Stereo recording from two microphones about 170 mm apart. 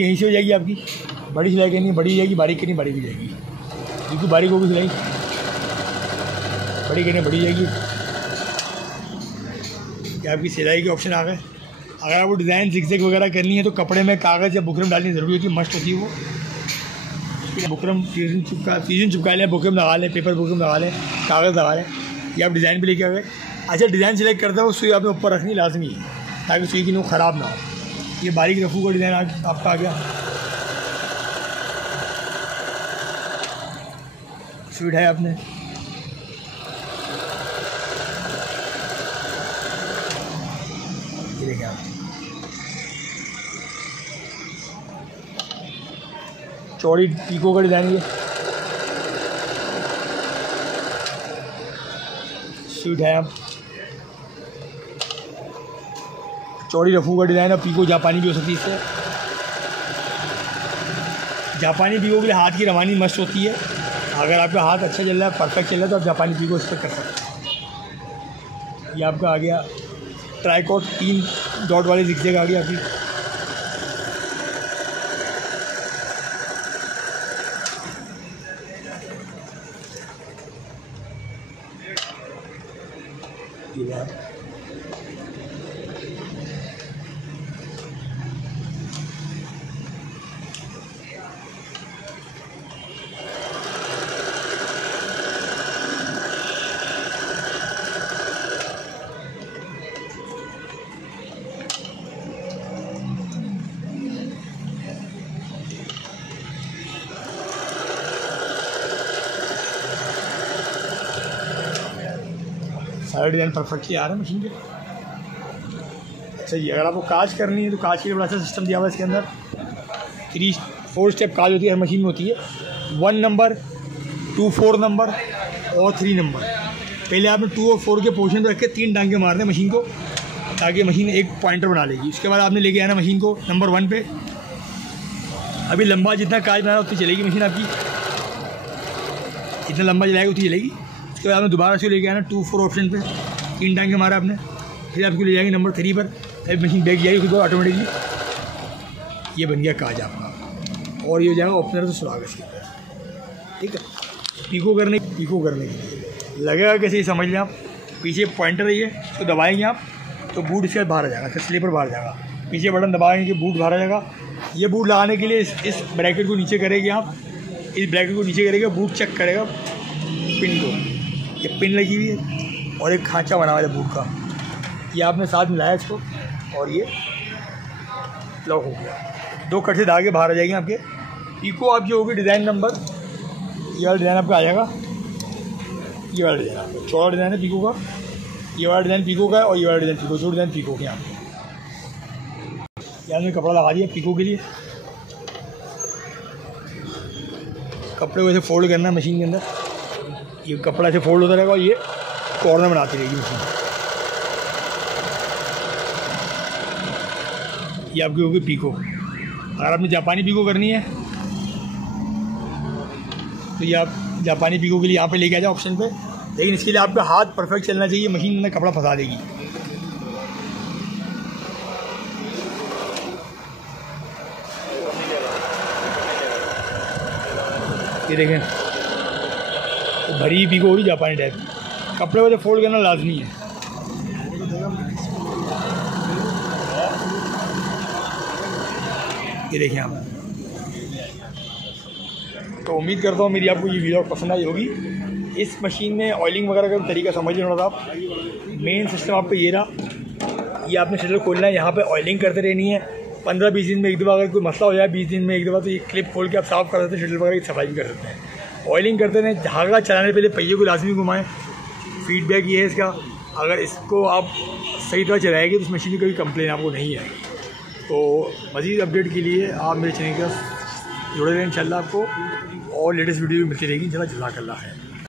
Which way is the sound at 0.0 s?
45° right (ahead or behind).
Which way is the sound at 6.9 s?
40° right (ahead or behind).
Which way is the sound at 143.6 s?
75° right (ahead or behind).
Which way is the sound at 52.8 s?
40° right (ahead or behind).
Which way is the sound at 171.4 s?
15° right (ahead or behind).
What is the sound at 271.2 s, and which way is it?
Speech, 5° left (ahead or behind).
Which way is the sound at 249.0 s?
20° left (ahead or behind).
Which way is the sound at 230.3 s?
45° right (ahead or behind).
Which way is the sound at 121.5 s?
25° right (ahead or behind).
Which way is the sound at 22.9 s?
35° right (ahead or behind).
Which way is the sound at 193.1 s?
50° right (ahead or behind).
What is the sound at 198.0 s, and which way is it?
Speech, 60° right (ahead or behind).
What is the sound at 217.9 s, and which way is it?
A man's voice, 45° right (ahead or behind).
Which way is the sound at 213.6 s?
55° right (ahead or behind).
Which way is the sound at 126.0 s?
55° right (ahead or behind).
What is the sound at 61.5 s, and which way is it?
A man's voice, 50° right (ahead or behind).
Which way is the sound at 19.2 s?
45° right (ahead or behind).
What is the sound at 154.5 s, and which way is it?
A man's voice, 65° right (ahead or behind).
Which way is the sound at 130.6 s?
55° right (ahead or behind).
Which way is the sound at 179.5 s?
10° right (ahead or behind).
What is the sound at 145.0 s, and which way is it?
A man's voice, 90° right.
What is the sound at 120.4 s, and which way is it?
Speech, 30° right (ahead or behind).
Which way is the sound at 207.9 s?
45° right (ahead or behind).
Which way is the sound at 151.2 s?
90° right.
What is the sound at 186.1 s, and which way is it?
A man's voice, 30° right (ahead or behind).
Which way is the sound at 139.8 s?
60° right (ahead or behind).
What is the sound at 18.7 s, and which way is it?
Speech, 60° right (ahead or behind).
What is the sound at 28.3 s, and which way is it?
A man's voice, 55° right (ahead or behind).